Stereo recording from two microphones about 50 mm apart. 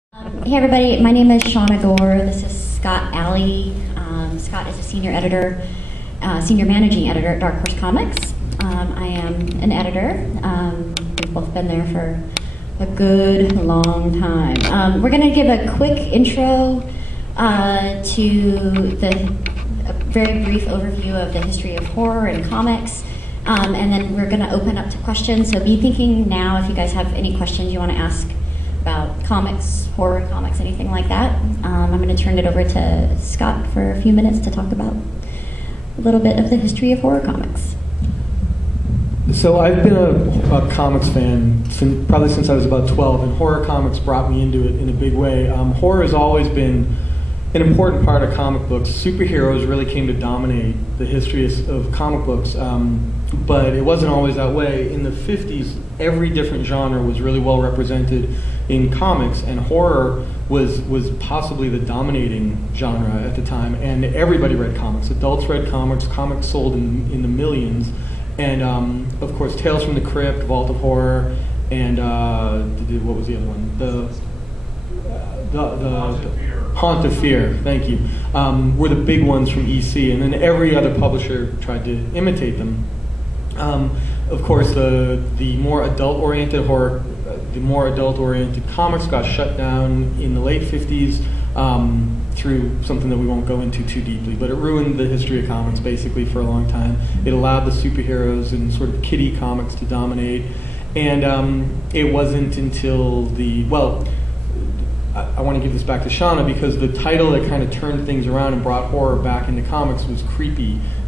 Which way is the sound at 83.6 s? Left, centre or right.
Left.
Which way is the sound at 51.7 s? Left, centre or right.
Left.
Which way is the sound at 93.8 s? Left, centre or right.
Left.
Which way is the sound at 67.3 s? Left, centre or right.
Left.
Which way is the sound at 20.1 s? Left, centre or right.
Left.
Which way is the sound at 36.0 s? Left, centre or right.
Left.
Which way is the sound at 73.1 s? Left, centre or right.
Left.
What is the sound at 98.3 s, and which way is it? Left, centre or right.
A man's voice, left.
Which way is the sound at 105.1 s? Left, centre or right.
Left.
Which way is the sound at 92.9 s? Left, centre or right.
Left.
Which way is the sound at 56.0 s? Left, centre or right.
Left.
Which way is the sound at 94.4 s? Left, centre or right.
Left.